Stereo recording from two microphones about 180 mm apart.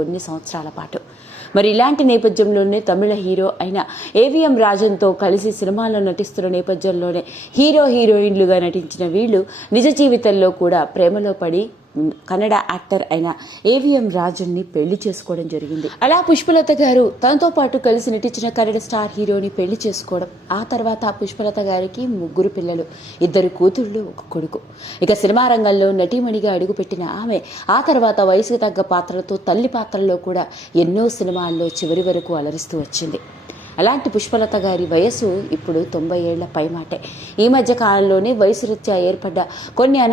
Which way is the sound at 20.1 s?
35° left (ahead or behind).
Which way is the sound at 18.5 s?
15° left (ahead or behind).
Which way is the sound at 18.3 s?
40° left (ahead or behind).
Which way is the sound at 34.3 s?
30° left (ahead or behind).